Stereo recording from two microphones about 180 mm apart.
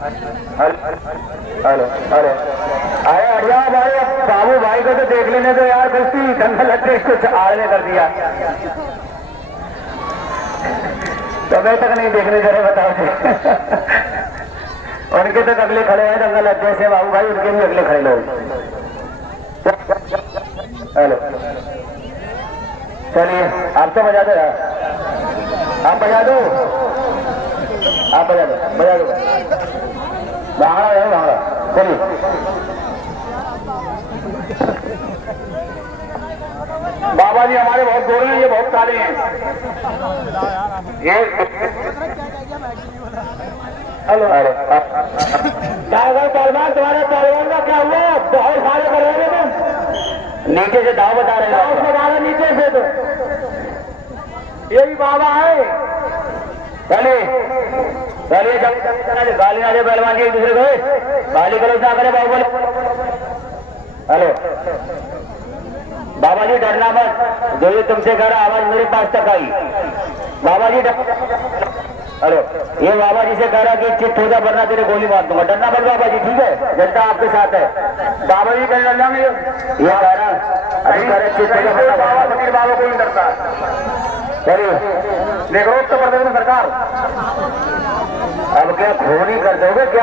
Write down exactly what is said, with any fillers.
अरे अरे अरे अड़िया भाई, बाबू भाई को तो देख लेने तो यार, कुश्ती ठंडा लगते कुछ आड़ने कर दिया। कभी तक नहीं देखने जरे बताओ जी। उनके तो अगले खड़े हैं दंगल अध्यक्ष से बाबू भाई, उनके भी अगले खड़े लोग। हेलो चलिए आप तो बजा दो यार, आप बजा दो, आप बजा दो, बजा दो भांगड़ा है भांगड़ा। चलिए बाबा जी हमारे बहुत गोरे हैं, ये बहुत काले हैं। ये हेलो अरे टाइगर पहलवान, तुम्हारे पहलवान का क्या हुआ? बहुत सारे कर रहे हैं तुम, नीचे से दाव बता रहे हैं, दाव बता रहे नीचे से। तो यही बाबा है। चलिए चलिए गाली ना दे पहलवान जी एक दूसरे को, गाली गलौज ना करे बाबू। हेलो बाबा जी डरना मत, जो ये तुमसे कह रहा आवाज मेरे पास तक आई। बाबा जी हेलो ये बाबा जी से कह रहा कि चित्त हो जा वरना तेरे गोली मार दूंगा। डरना मत बाबा जी, ठीक है, जनता आपके साथ है। बाबा जी कहीं डरना नहीं, ये कह रहा अभी कह रहे चित्त हो जा वरना बाबा फकीर बाबा को नहीं डरता। चलिए देखो उत्तर प्रदेश में सरकार अब क्या खूनी कर दोगे क्या?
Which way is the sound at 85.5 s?
20° right (ahead or behind).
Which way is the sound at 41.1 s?
20° right (ahead or behind).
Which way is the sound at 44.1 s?
20° right (ahead or behind).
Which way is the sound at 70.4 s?
30° right (ahead or behind).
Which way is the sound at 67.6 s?
35° right (ahead or behind).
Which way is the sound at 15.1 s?
15° right (ahead or behind).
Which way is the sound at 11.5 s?
15° right (ahead or behind).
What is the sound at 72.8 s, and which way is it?
A man's voice, 30° right (ahead or behind).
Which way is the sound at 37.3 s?
30° right (ahead or behind).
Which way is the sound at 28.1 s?
25° right (ahead or behind).